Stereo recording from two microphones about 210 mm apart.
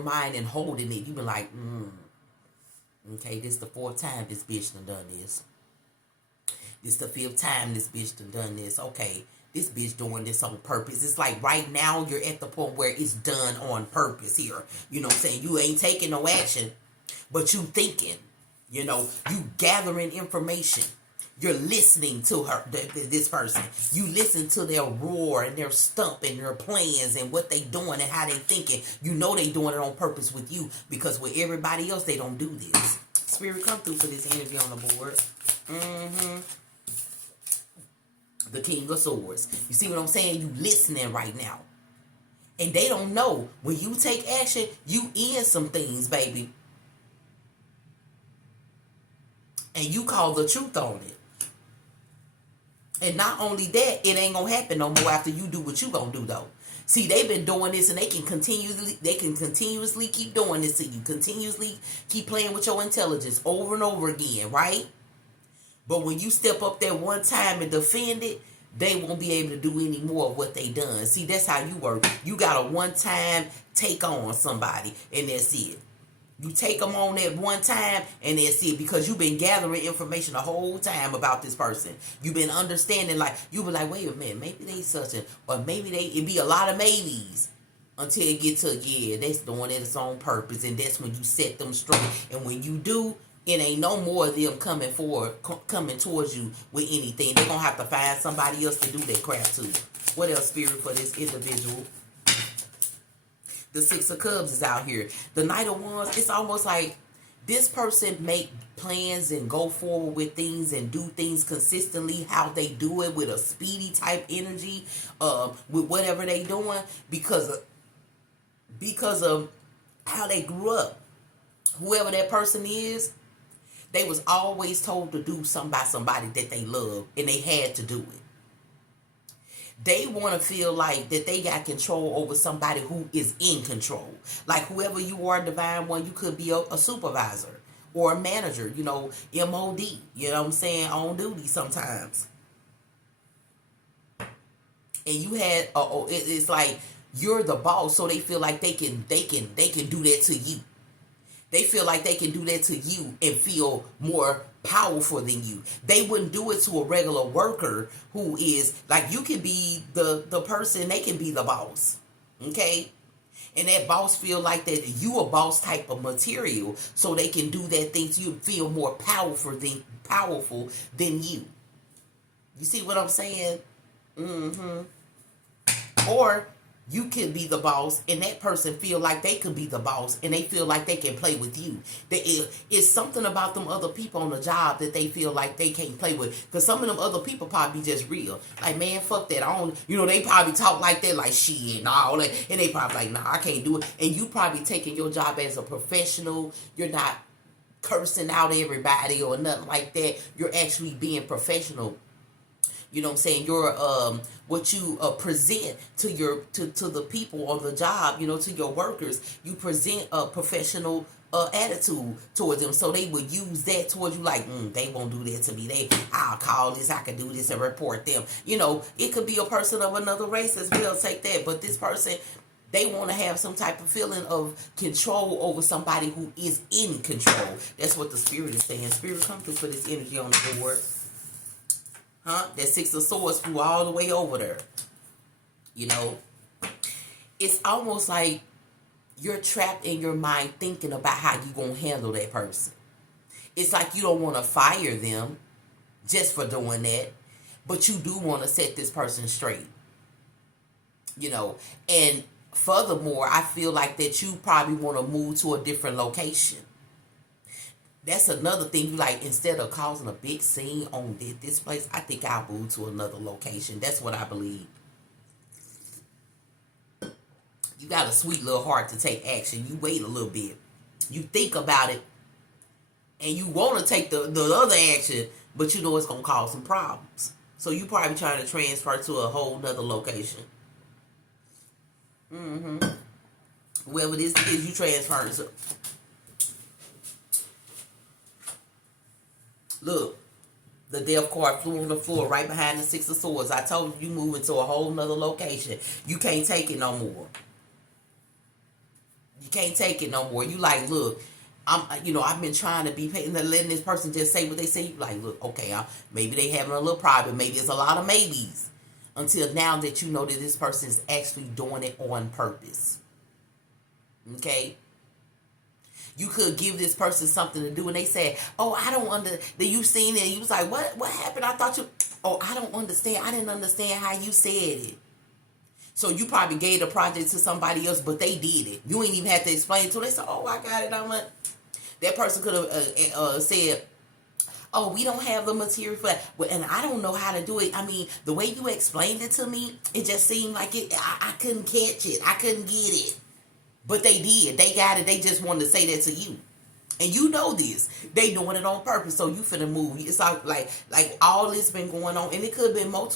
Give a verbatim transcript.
mind and holding it. You be like, mm, okay, this the fourth time this bitch done done this. This the fifth time this bitch done done this. Okay, this bitch doing this on purpose. It's like right now you're at the point where it's done on purpose here. You know what I'm saying? You ain't taking no action, but you thinking. You know, you gathering information. You're listening to her, this person. You listen to their roar and their stump and their plans and what they doing and how they thinking. You know they doing it on purpose with you, because with everybody else, they don't do this. Spirit, come through for this energy on the board. Mm-hmm. The King of Swords. You see what I'm saying? You listening right now. And they don't know. When you take action, you in some things, baby. And you call the truth on it. And not only that, it ain't gonna happen no more after you do what you gonna do though. See, they've been doing this and they can continuously they can continuously keep doing this to you. Continuously keep playing with your intelligence over and over again, right? But when you step up there one time and defend it, they won't be able to do any more of what they done. See, that's how you work. You got a one time take on somebody and that's it. You take them on that one time and that's it, because you've been gathering information the whole time about this person. You've been understanding, like, you be like, wait a minute, maybe they such a, or maybe they, it be a lot of maybes until it get to, yeah, that's doing it its own purpose. And that's when you set them straight. And when you do, it ain't no more of them coming forward, coming towards you with anything. They're going to have to find somebody else to do that crap too. What else, Spirit, for this individual? The Six of Cups is out here. The Knight of Wands, it's almost like this person make plans and go forward with things and do things consistently, how they do it with a speedy type energy, uh, with whatever they doing, because of, because of how they grew up. Whoever that person is, they was always told to do something by somebody that they love, and they had to do it. They want to feel like that they got control over somebody who is in control. Like whoever you are, Divine One, you could be a, a supervisor or a manager, you know, M O D, you know what I'm saying, on duty sometimes. And you had, uh, oh, it, it's like you're the boss, so they feel like they can, they can, they can do that to you. They feel like they can do that to you and feel more powerful than you. They wouldn't do it to a regular worker who is like, you can be the, the person, they can be the boss. Okay? And that boss feel like that you a boss type of material, so they can do that thing so you feel more powerful than powerful than you. You see what I'm saying? Mm-hmm. Or you can be the boss and that person feel like they could be the boss and they feel like they can play with you. They, it, it's something about them other people on the job that they feel like they can't play with. Because some of them other people probably just real. Like, man, fuck that. I don't, you know, they probably talk like that, like shit and all that. And they probably like, nah, I can't do it. And you probably taking your job as a professional. You're not cursing out everybody or nothing like that. You're actually being professional. You know what I'm saying? You're, um, what you uh, present to your, to, to the people on the job, you know, to your workers. You present a professional Uh, attitude towards them, so they would use that towards you, like, mm, they won't do that to me. They, I'll call this, I can do this and report them. You know, it could be a person of another race as well, take that. But this person, they want to have some type of feeling of control over somebody who is in control. That's what the Spirit is saying. Spirit, come through for this energy on the board. Huh? That Six of Swords flew all the way over there. You know, it's almost like you're trapped in your mind thinking about how you're going to handle that person. It's like you don't want to fire them just for doing that, but you do want to set this person straight. You know, and furthermore, I feel like that you probably want to move to a different location. That's another thing. You like, instead of causing a big scene on this place, I think I'll move to another location. That's what I believe. You got a sweet little heart to take action. You wait a little bit. You think about it. And you want to take the, the other action. But you know it's going to cause some problems. So you probably trying to transfer to a whole nother location. Mm-hmm. Whoever this is, you transferring to. Look. The Death card flew on the floor right behind the Six of Swords. I told you, you moving to a whole nother location. You can't take it no more. You can't take it no more. You like, look, I'm, you know, I've been trying to be patient, letting this person just say what they say. You like, look, okay, I'm, maybe they having a little problem. Maybe it's a lot of maybes. Until now that you know that this person is actually doing it on purpose. Okay? You could give this person something to do, and they say, oh, I don't under, that you seen it, and you was like, what, what happened? I thought you, oh, I don't understand. I didn't understand how you said it. So you probably gave the project to somebody else, but they did it. You ain't even have to explain it to them. They said, oh, I got it. I'm like, that person could have uh, uh, said, oh, we don't have the material for that. But, and I don't know how to do it. I mean, the way you explained it to me, it just seemed like it. I, I couldn't catch it. I couldn't get it. But they did. They got it. They just wanted to say that to you. And you know this. They doing it on purpose. So you finna move. It's like, like, like all this been going on. And it could have been multiple.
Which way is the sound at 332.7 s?
15° left (ahead or behind).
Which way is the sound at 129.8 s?
15° left (ahead or behind).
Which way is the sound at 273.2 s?
15° left (ahead or behind).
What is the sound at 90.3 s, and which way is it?
Speech, 15° left (ahead or behind).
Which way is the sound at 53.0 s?
15° left (ahead or behind).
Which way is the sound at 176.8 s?
15° left (ahead or behind).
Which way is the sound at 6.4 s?
15° left (ahead or behind).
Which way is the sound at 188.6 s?
15° left (ahead or behind).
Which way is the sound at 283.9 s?
10° left (ahead or behind).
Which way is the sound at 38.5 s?
10° left (ahead or behind).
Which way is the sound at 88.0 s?
15° left (ahead or behind).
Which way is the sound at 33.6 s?
10° right (ahead or behind).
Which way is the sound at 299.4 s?
15° left (ahead or behind).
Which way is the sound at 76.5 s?
15° left (ahead or behind).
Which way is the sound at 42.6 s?
15° left (ahead or behind).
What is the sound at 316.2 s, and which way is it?
Speech, 15° left (ahead or behind).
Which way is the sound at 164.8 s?
15° left (ahead or behind).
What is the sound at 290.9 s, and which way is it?
Speech, 15° left (ahead or behind).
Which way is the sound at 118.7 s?
15° left (ahead or behind).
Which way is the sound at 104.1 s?
10° left (ahead or behind).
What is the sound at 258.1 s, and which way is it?
Speech, 15° left (ahead or behind).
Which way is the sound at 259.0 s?
15° left (ahead or behind).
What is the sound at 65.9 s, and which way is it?
A woman's voice, 15° left (ahead or behind).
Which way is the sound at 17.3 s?
15° left (ahead or behind).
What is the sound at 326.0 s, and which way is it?
Speech, 15° left (ahead or behind).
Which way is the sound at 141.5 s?
10° left (ahead or behind).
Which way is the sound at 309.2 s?
15° left (ahead or behind).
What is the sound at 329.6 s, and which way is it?
A woman's voice, 15° left (ahead or behind).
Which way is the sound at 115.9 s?
15° left (ahead or behind).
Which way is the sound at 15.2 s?
15° left (ahead or behind).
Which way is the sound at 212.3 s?
15° left (ahead or behind).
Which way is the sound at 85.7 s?
15° left (ahead or behind).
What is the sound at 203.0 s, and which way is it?
Speech, 15° left (ahead or behind).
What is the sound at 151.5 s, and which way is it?
Speech, 15° left (ahead or behind).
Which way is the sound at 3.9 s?
15° left (ahead or behind).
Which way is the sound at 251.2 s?
15° left (ahead or behind).